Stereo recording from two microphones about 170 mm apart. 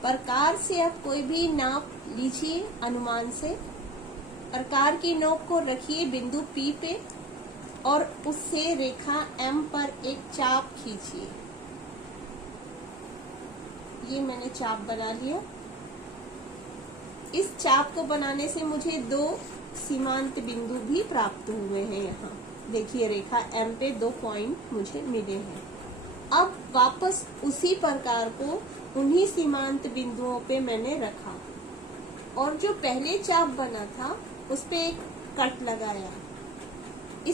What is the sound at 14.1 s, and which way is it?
A woman's voice, 25° left (ahead or behind).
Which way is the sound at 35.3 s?
25° left (ahead or behind).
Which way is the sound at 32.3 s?
25° left (ahead or behind).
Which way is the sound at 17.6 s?
25° left (ahead or behind).